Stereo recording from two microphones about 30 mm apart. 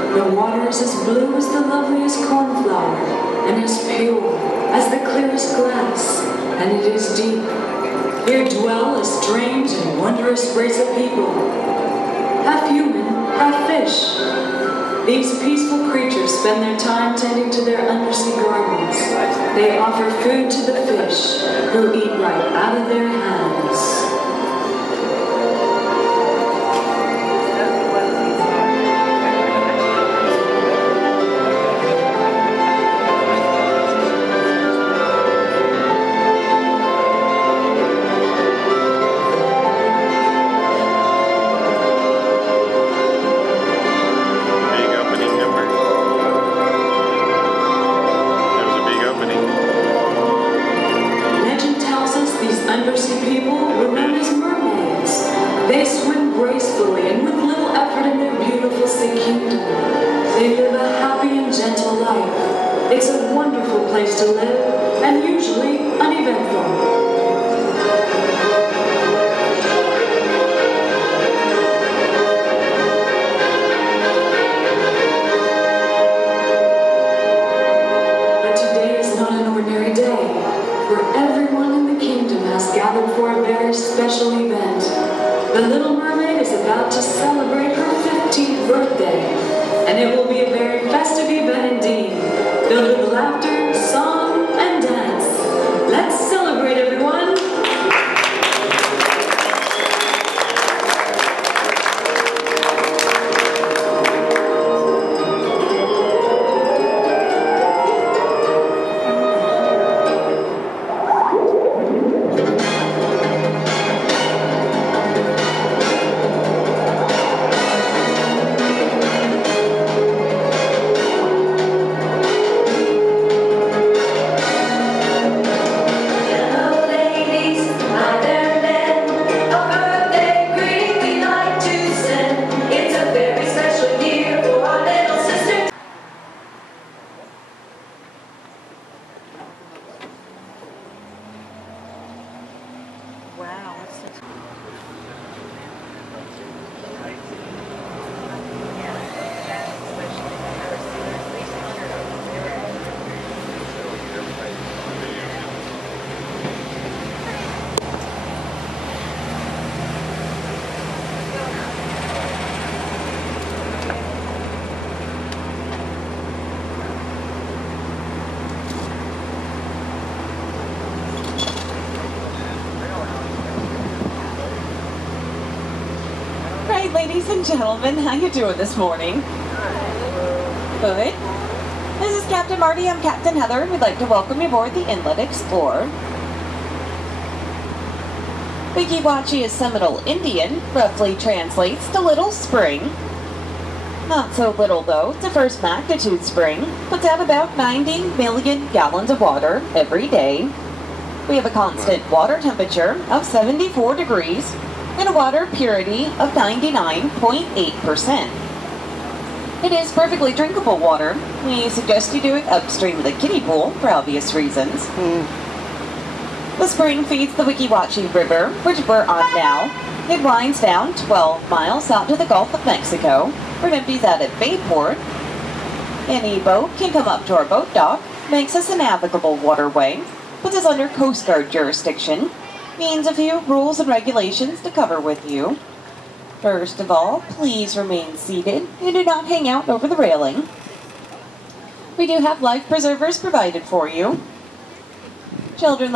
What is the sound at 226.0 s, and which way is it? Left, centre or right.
A woman's voice, left.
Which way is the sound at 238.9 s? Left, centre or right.
Left.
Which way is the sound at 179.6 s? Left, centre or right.
Centre.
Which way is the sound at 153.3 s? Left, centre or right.
Centre.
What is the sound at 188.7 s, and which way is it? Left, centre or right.
A woman's voice, left.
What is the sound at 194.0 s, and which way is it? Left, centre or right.
A woman's voice, left.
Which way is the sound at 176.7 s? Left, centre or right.
Left.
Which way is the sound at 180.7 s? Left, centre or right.
Left.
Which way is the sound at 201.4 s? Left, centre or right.
Left.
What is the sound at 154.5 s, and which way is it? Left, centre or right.
Vehicle, centre.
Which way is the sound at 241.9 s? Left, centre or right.
Left.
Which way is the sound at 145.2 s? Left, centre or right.
Right.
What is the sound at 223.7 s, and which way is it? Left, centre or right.
A woman's voice, left.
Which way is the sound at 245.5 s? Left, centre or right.
Left.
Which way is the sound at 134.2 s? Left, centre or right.
Centre.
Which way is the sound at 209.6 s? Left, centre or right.
Left.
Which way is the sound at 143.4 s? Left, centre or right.
Left.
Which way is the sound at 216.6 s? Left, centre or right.
Left.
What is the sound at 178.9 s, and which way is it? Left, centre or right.
Speech, left.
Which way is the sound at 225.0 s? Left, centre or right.
Centre.